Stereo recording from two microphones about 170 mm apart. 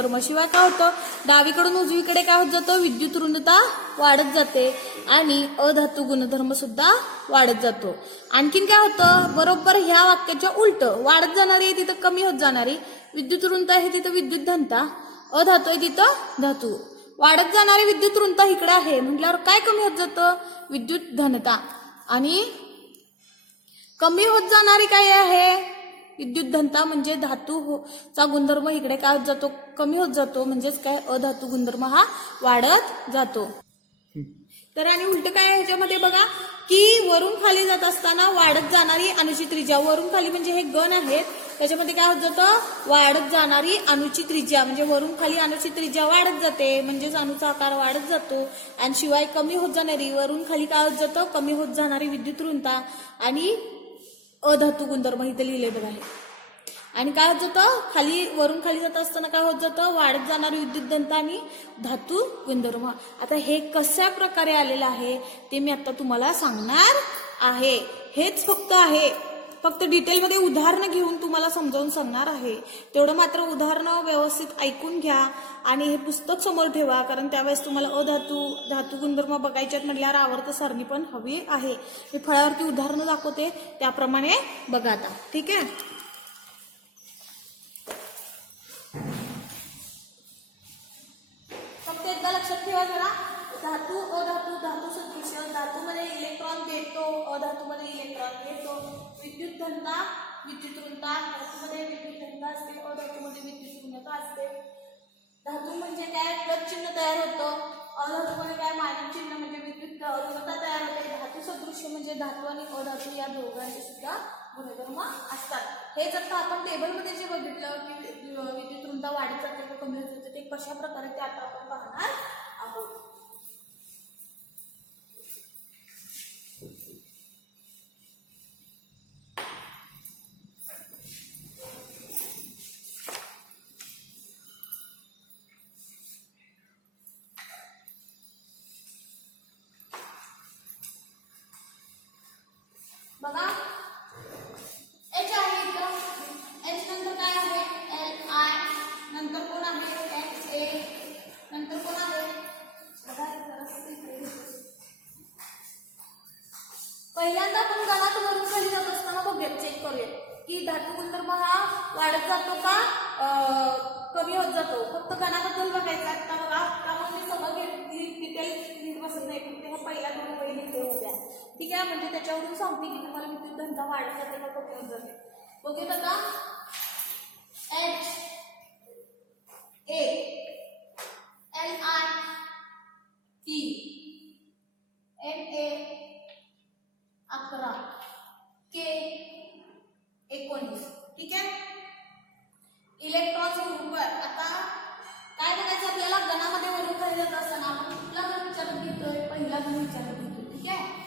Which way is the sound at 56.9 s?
40° left (ahead or behind).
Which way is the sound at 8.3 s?
30° left (ahead or behind).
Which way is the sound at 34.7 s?
40° left (ahead or behind).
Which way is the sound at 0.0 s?
30° left (ahead or behind).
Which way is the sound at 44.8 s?
40° left (ahead or behind).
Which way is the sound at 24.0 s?
25° left (ahead or behind).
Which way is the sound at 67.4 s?
40° left (ahead or behind).